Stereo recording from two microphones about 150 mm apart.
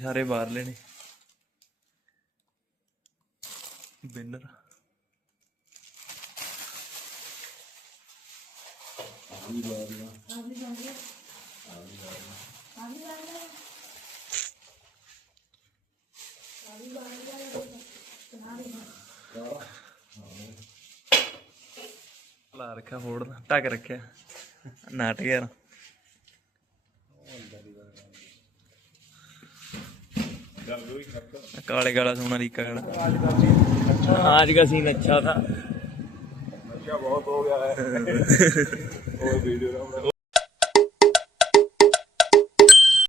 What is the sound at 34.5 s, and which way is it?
Speech, 60° left (ahead or behind).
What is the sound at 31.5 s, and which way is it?
Speech, 5° left (ahead or behind).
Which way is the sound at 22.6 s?
5° left (ahead or behind).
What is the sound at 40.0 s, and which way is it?
Music, centre (ahead or behind).